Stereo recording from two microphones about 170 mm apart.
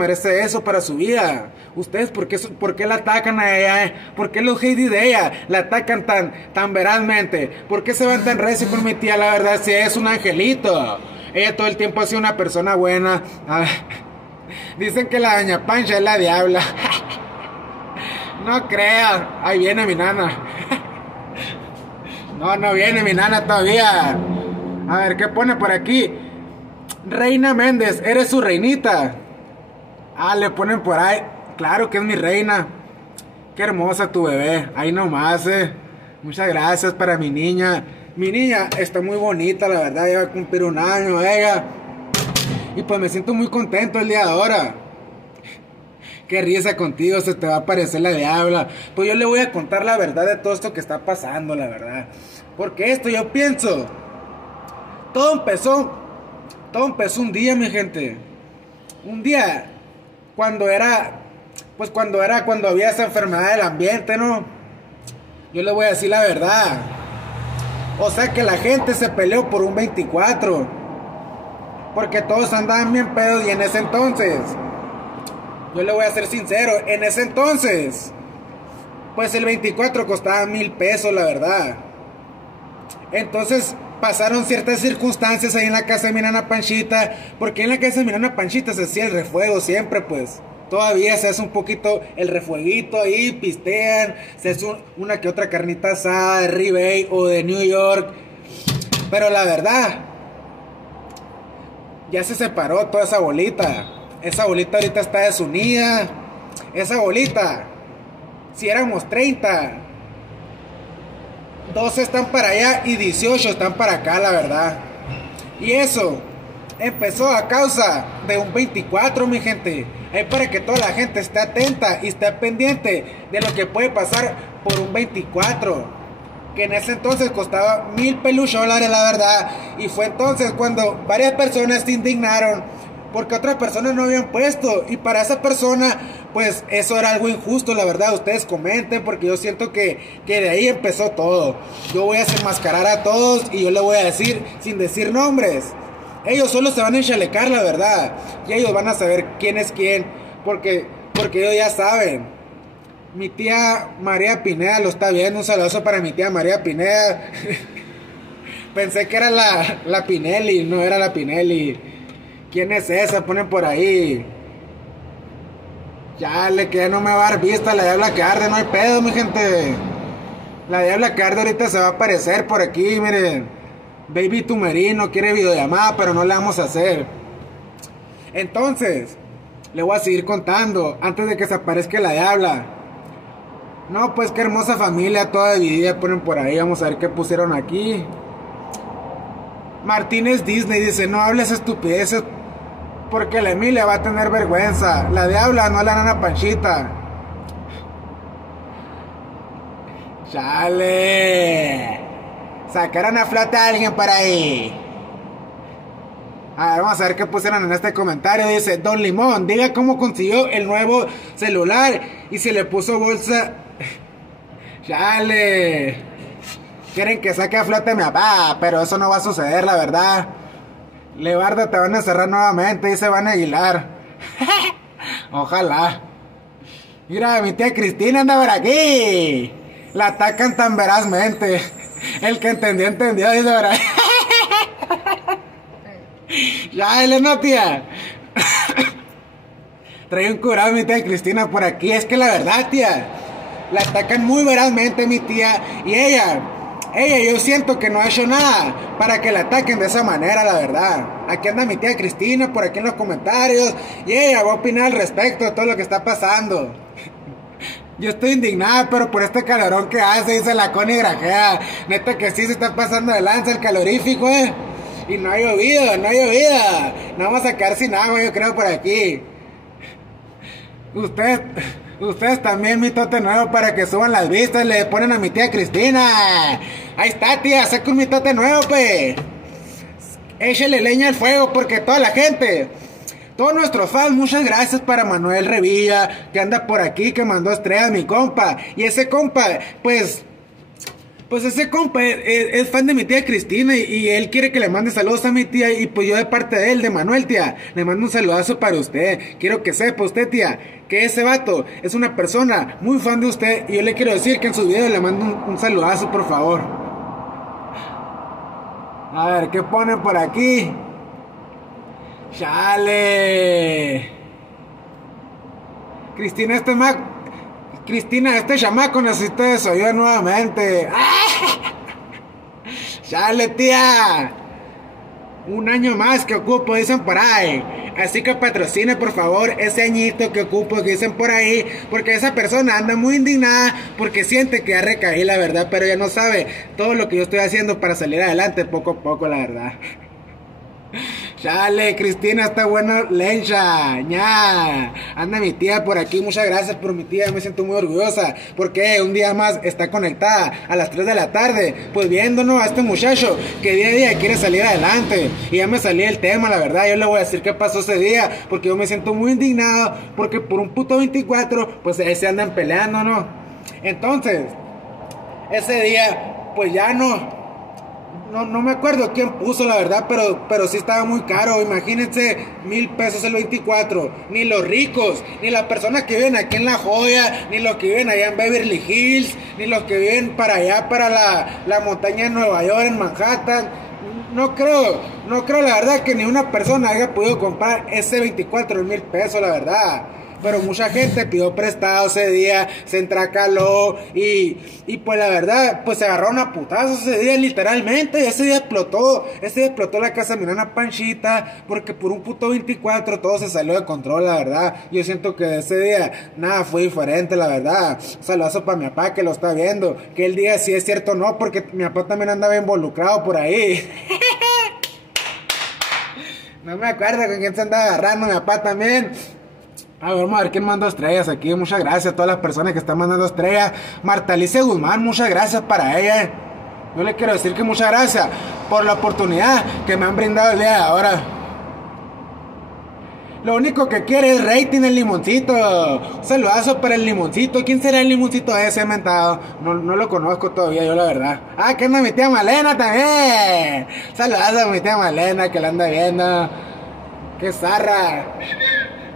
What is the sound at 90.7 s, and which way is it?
Speech, 20° right (ahead or behind).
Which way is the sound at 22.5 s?
10° right (ahead or behind).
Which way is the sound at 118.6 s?
20° right (ahead or behind).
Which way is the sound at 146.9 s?
Centre (ahead or behind).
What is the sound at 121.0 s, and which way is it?
Speech, 20° right (ahead or behind).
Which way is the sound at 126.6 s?
15° right (ahead or behind).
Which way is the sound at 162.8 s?
15° right (ahead or behind).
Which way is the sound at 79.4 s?
20° right (ahead or behind).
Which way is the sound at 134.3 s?
20° right (ahead or behind).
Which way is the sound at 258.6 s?
35° left (ahead or behind).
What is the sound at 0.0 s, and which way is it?
A man's voice, 10° right (ahead or behind).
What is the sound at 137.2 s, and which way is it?
A man's voice, 20° right (ahead or behind).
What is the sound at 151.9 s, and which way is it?
Speech, 20° right (ahead or behind).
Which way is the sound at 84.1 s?
20° right (ahead or behind).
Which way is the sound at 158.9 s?
15° right (ahead or behind).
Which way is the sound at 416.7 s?
15° right (ahead or behind).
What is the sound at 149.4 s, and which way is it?
A man's voice, 20° right (ahead or behind).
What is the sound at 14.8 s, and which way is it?
A man's voice, 5° right (ahead or behind).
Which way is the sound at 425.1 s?
25° left (ahead or behind).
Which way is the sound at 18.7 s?
10° right (ahead or behind).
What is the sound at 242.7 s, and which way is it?
Speech, 20° right (ahead or behind).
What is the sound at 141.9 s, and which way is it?
A man's voice, 20° right (ahead or behind).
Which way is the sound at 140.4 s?
20° right (ahead or behind).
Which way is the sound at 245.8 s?
20° right (ahead or behind).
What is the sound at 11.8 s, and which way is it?
Speech, 20° right (ahead or behind).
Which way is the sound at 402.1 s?
20° right (ahead or behind).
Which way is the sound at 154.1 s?
15° right (ahead or behind).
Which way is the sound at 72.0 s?
20° right (ahead or behind).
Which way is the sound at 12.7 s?
5° right (ahead or behind).